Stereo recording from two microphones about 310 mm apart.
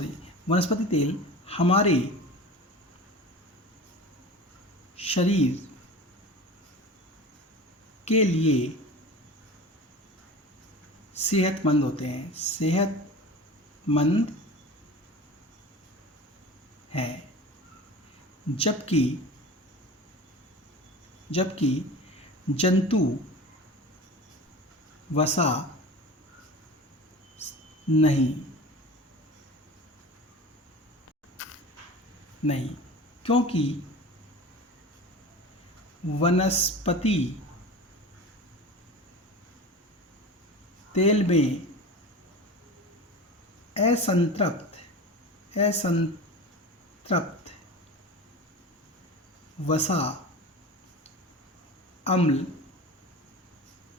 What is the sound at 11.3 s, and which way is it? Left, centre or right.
Speech, centre.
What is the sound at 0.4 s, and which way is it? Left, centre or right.
Speech, centre.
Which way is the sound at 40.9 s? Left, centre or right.
Left.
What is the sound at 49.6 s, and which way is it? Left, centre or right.
Speech, centre.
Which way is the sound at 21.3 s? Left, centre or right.
Centre.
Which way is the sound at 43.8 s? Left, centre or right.
Left.